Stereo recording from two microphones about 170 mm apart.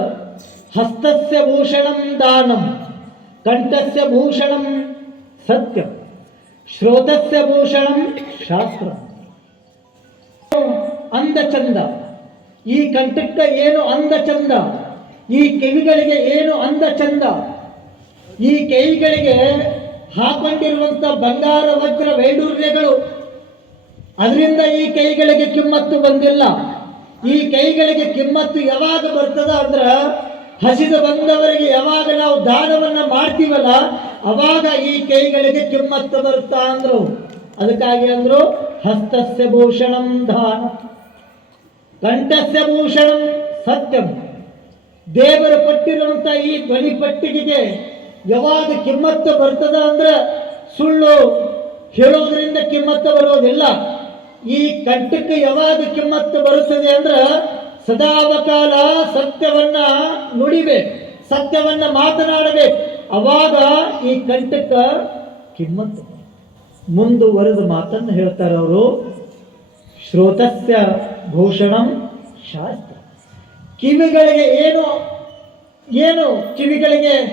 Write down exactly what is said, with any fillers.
హస్తస్య భూషణం దానం, కంఠస్య భూషణం సత్యం, శ్రోతస్య భూషణం ಶಾಸ್ತ್ರಂ. ಅಂದ ಚಂದ, ಈ ಕಂಠಕ್ಕೆ ಏನು ಅಂದ ಚಂದ, ಈ ಕಿವಿಗಳಿಗೆ ಏನು ಅಂದ ಚಂದ, ಈ ಕೈಗಳಿಗೆ ಹಾಕೊಂಡಿರುವಂಥ ಬಂಗಾರ ವಜ್ರ ವೈಡೂರ್ಯಗಳು, ಅದರಿಂದ ಈ ಕೈಗಳಿಗೆ ಕಿಮ್ಮತ್ತು ಬಂದಿಲ್ಲ. ಈ ಕೈಗಳಿಗೆ ಕಿಮ್ಮತ್ತು ಯಾವಾಗ ಬರ್ತದ ಅಂದ್ರೆ ಹಸಿದು ಬಂದವರಿಗೆ ಯಾವಾಗ ನಾವು ದಾನವನ್ನ ಮಾಡ್ತೀವಲ್ಲ ಅವಾಗ ಈ ಕೈಗಳಿಗೆ ಕಿಮ್ಮತ್ತು ಬರುತ್ತಾ ಅಂದ್ರು. ಅದಕ್ಕಾಗಿ ಅಂದ್ರು ಹಸ್ತಸ್ಯ ಭೂಷಣಂ ದಾನ, ಕಂಠಸ್ಯ ಭೂಷಣಂ ಸತ್ಯಂ. ದೇವರು ಕೊಟ್ಟಿರುವಂತ ಈ ಧ್ವನಿ ಪಟ್ಟಿಗೆಗೆ ಯಾವಾಗ ಕಿಮ್ಮತ್ತು ಬರ್ತದ ಅಂದ್ರೆ ಸುಳ್ಳು ಹೇಳೋದ್ರಿಂದ ಕಿಮ್ಮತ್ತು ಬರೋದಿಲ್ಲ. ಈ ಕಂಠಕ್ಕೆ ಯಾವಾಗ ಕಿಮ್ಮತ್ತು ಬರುತ್ತದೆ ಅಂದ್ರೆ ಸದಾವಕಾಲ ಸತ್ಯವನ್ನ ನುಡಿಬೇಕು, ಸತ್ಯವನ್ನ ಮಾತನಾಡಬೇಕು, ಅವಾಗ ಈ ಕಂಠಕ್ಕೆ ಕಿಮ್ಮತ್ತು. ಮುಂದುವರೆದ ಮಾತನ್ನು ಹೇಳ್ತಾರೆ ಅವರು. ಶ್ರೋತಸ್ಯ ಭೂಷಣಂ ಶಾಸ್ತ್ರ, ಕಿವಿಗಳಿಗೆ ಏನು ಏನು ಕಿವಿಗಳಿಗೆ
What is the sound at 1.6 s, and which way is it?
A woman's voice, 55° right (ahead or behind).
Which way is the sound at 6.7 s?
55° right (ahead or behind).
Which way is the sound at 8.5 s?
50° right (ahead or behind).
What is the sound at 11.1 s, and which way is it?
A woman's voice, 60° right (ahead or behind).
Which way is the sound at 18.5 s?
60° right (ahead or behind).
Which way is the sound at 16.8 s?
50° right (ahead or behind).